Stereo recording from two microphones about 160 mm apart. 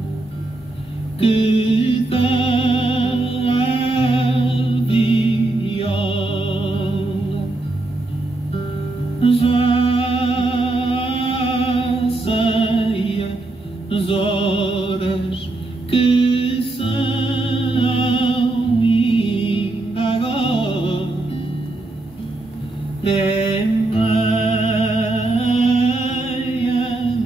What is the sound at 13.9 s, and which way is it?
Music, 35° left (ahead or behind).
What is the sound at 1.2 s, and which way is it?
Music, 35° left (ahead or behind).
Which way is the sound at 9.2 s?
35° left (ahead or behind).